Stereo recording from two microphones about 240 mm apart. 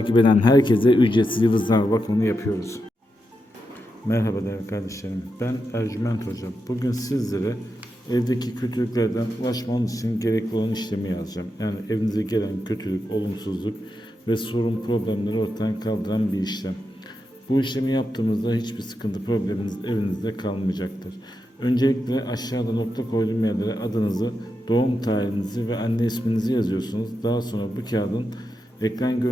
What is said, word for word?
Takip eden herkese ücretsiz yıldızlar bakımını yapıyoruz. Merhaba değerli kardeşlerim. Ben Ercüment Hoca. Bugün sizlere evdeki kötülüklerden ulaşmanız için gerekli olan işlemi yazacağım. Yani evinize gelen kötülük, olumsuzluk ve sorun, problemleri ortadan kaldıran bir işlem. Bu işlemi yaptığımızda hiçbir sıkıntı, probleminiz evinizde kalmayacaktır. Öncelikle aşağıda nokta koyduğum yerlere adınızı, doğum tarihinizi ve anne isminizi yazıyorsunuz. Daha sonra bu kağıdın ekran görüntüsü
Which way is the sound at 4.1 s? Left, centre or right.
Centre.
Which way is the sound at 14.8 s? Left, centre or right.
Centre.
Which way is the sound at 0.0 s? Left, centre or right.
Left.